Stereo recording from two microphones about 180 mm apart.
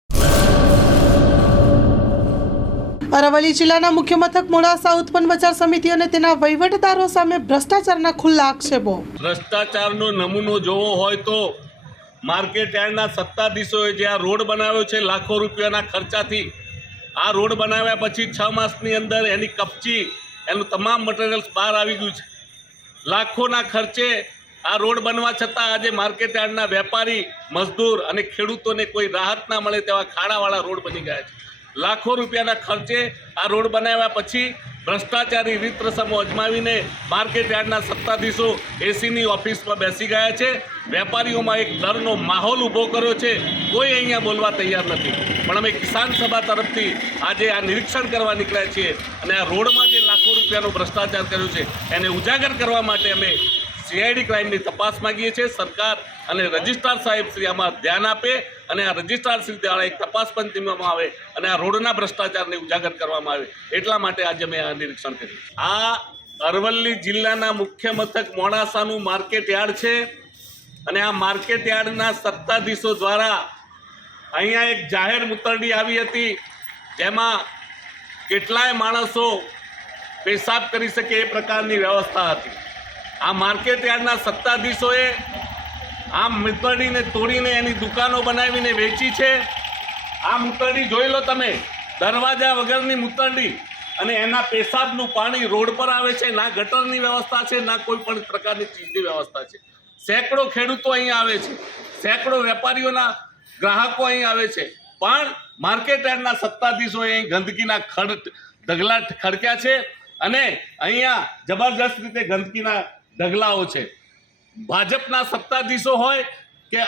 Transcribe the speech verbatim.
અરવલ્લી જિલ્લાના મુખ્ય મથક મોડાસા ઉત્પન્ન બજાર સમિતિ અને તેના વહીવટદારો સામે ભ્રષ્ટાચારના ખુલ્લા આક્ષેપો. ભ્રષ્ટાચારનો નમૂનો જોવો હોય તો માર્કેટ યાર્ડના સત્તાધીશોએ જે આ રોડ બનાવ્યો છે લાખો રૂપિયાના ખર્ચાથી, આ રોડ બનાવ્યા પછી છ માસની અંદર એની કપચી એનું તમામ મટીરિયલ્સ બહાર આવી ગયું છે. લાખોના ખર્ચે આ રોડ બનવા છતાં આજે માર્કેટ યાર્ડના વેપારી, મજદૂર અને ખેડૂતોને કોઈ રાહત ના મળે તેવા ખાડાવાળા રોડ બની ગયા છે. લાખો રૂપિયાના ખર્ચે આ રોડ બનાવ્યા પછી ભ્રષ્ટાચારી રીત રસમો અજમાવીને માર્કેટ યાર્ડના સત્તાધીશો એસીની ઓફિસમાં બેસી ગયા છે. વેપારીઓમાં એક ડરનો માહોલ ઊભો કર્યો છે. કોઈ અહીંયા બોલવા તૈયાર નથી. પણ અમે કિસાન સભા તરફથી આજે આ નિરીક્ષણ કરવા નીકળ્યા છીએ અને આ રોડમાં જે લાખો રૂપિયાનો ભ્રષ્ટાચાર કર્યો છે એને ઉજાગર કરવા માટે અમે સીઆઈડી ક્રાઇમની તપાસ માગીએ છીએ. સરકાર અને રજિસ્ટ્રાર સાહેબ શ્રી આમાં ધ્યાન આપે અને આ રજિસ્ટ્રાર શ્રી દ્વારા એક તપાસ પણ નીમવામાં આવે અને આ રોડના ભ્રષ્ટાચારને ઉજાગર કરવામાં આવે. એટલા માટે આજે મેં આ નિરીક્ષણ કર્યું. આ અરવલ્લી જિલ્લાના મુખ્ય મથક મોડાસાનું માર્કેટ યાર્ડ છે અને આ માર્કેટ યાર્ડના સત્તાધીશો દ્વારા અહીંયા એક જાહેર મુતરડી આવી હતી જેમાં કેટલાય માણસો પેશાબ કરી શકે એ પ્રકારની વ્યવસ્થા હતી. આ માર્કેટ યાર્ડના સત્તાધીશોએ આ મુતરડીને તોડીને એની દુકાનો બનાવીને વેચી છે. આ મુતરડી જોઈ લો તમે, દરવાજા વગરની મુતરડી, અને એના પેશાબનું પાણી રોડ પર આવે છે. ના ગટરની વ્યવસ્થા છે, ના કોઈ પણ પ્રકારની ચીજની વ્યવસ્થા છે. સેંકડો ખેડૂતો અહીં આવે છે, સેંકડો વેપારીઓના ગ્રાહકો અહીં આવે છે, પણ માર્કેટ યાર્ડના સત્તાધીશોએ અહીં ગંદકીના ખડ ઢગલા ખડક્યા છે અને અહીંયા જબરજસ્ત રીતે ગંદકીના ઢગલાઓ છે. ભાજપના સત્તાધીશો હોય કે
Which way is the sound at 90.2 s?
5° left (ahead or behind).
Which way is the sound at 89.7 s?
45° right (ahead or behind).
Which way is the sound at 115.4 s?
35° left (ahead or behind).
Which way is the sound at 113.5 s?
50° left (ahead or behind).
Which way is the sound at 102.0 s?
10° right (ahead or behind).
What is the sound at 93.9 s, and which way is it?
A man's voice, 10° left (ahead or behind).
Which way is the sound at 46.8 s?
5° right (ahead or behind).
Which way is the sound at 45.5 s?
Centre (ahead or behind).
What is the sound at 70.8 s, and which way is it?
A man's voice, 5° right (ahead or behind).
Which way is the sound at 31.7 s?
5° right (ahead or behind).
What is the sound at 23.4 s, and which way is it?
A man's voice, centre (ahead or behind).